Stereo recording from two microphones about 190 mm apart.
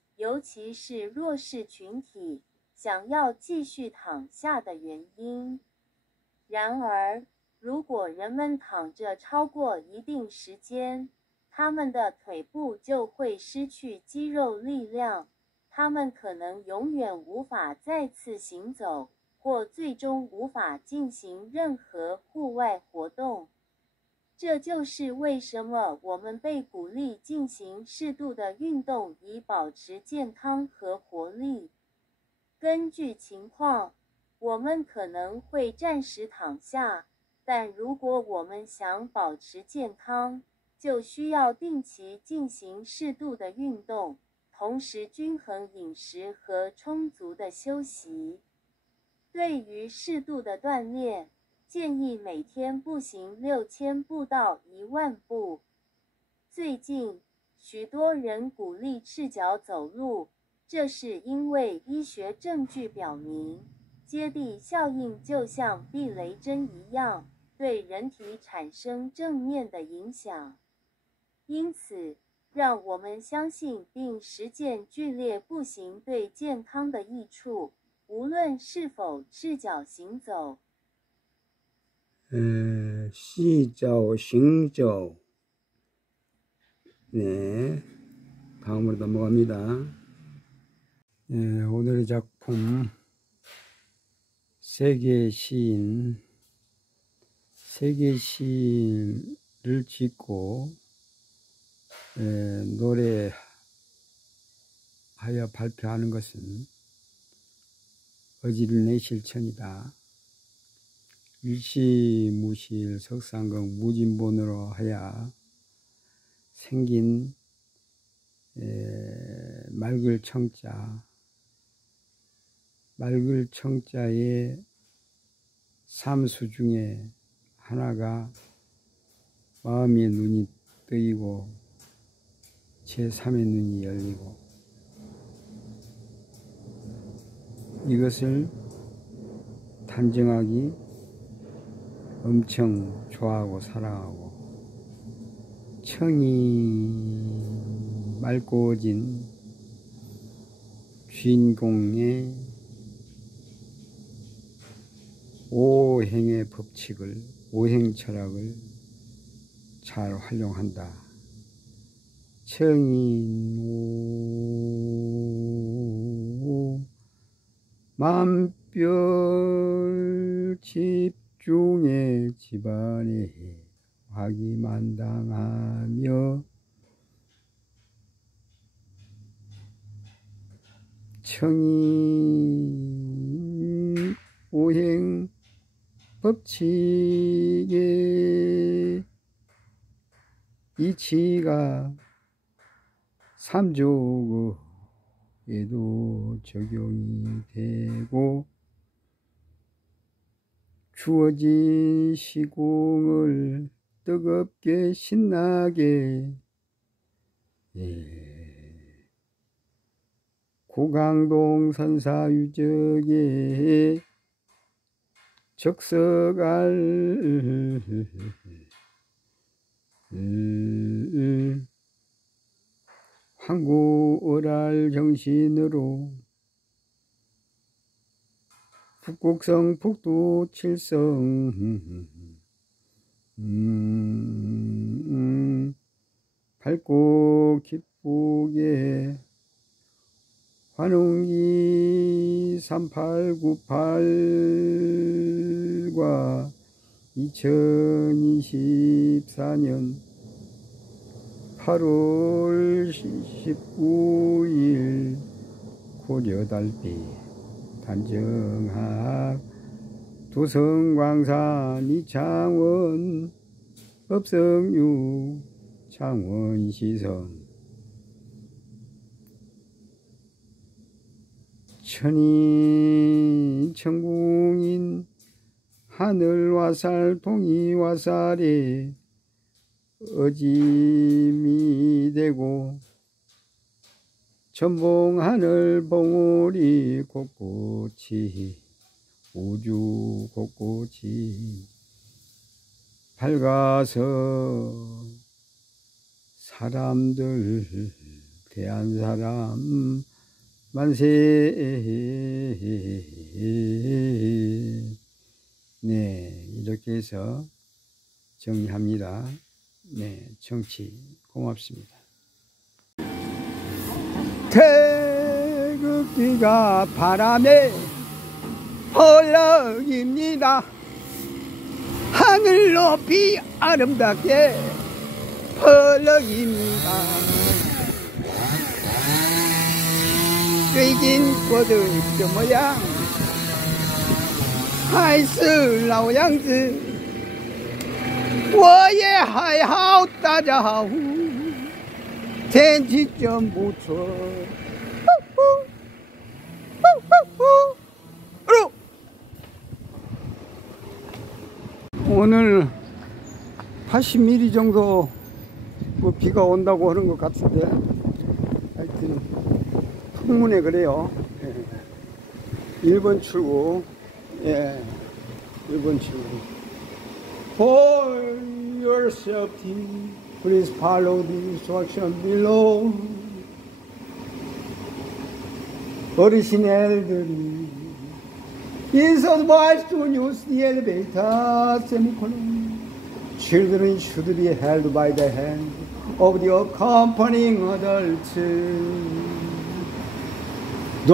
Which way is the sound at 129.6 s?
5° left (ahead or behind).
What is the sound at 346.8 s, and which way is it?
Owl, 10° right (ahead or behind).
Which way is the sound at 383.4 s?
20° right (ahead or behind).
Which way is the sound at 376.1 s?
15° right (ahead or behind).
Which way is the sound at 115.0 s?
10° left (ahead or behind).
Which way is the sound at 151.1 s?
5° left (ahead or behind).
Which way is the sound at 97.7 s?
5° left (ahead or behind).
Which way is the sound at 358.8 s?
20° right (ahead or behind).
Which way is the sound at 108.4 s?
5° left (ahead or behind).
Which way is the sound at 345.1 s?
15° right (ahead or behind).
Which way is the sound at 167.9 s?
5° left (ahead or behind).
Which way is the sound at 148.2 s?
5° left (ahead or behind).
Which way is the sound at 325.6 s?
10° left (ahead or behind).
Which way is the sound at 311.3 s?
Centre (ahead or behind).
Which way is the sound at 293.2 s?
5° left (ahead or behind).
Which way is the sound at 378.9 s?
15° right (ahead or behind).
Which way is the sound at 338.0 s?
60° right (ahead or behind).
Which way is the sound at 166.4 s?
5° left (ahead or behind).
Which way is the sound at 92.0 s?
10° left (ahead or behind).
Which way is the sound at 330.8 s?
Centre (ahead or behind).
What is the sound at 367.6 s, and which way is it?
Speech, 30° right (ahead or behind).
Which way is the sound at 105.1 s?
5° left (ahead or behind).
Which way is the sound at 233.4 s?
5° left (ahead or behind).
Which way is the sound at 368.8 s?
30° right (ahead or behind).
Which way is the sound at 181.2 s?
10° left (ahead or behind).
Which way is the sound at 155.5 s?
5° left (ahead or behind).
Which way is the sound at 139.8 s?
10° left (ahead or behind).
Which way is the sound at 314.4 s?
15° left (ahead or behind).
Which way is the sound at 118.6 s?
5° left (ahead or behind).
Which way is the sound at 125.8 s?
10° left (ahead or behind).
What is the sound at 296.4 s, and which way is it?
Speech, 5° left (ahead or behind).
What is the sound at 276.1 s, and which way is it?
Mantra, 5° left (ahead or behind).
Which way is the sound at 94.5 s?
5° left (ahead or behind).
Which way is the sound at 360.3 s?
20° right (ahead or behind).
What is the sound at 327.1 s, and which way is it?
Chainsaw, 65° right (ahead or behind).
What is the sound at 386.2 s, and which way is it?
A man's voice, 15° right (ahead or behind).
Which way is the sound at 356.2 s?
20° right (ahead or behind).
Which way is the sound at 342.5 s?
5° left (ahead or behind).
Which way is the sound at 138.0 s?
5° left (ahead or behind).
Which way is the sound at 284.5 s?
5° left (ahead or behind).